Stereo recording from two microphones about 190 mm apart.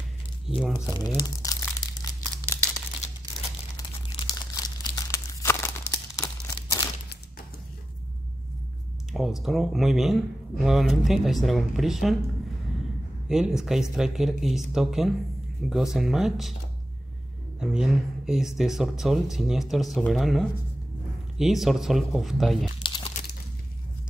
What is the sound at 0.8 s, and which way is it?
Crumpling, 20° left (ahead or behind).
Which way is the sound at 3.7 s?
25° left (ahead or behind).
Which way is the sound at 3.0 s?
35° left (ahead or behind).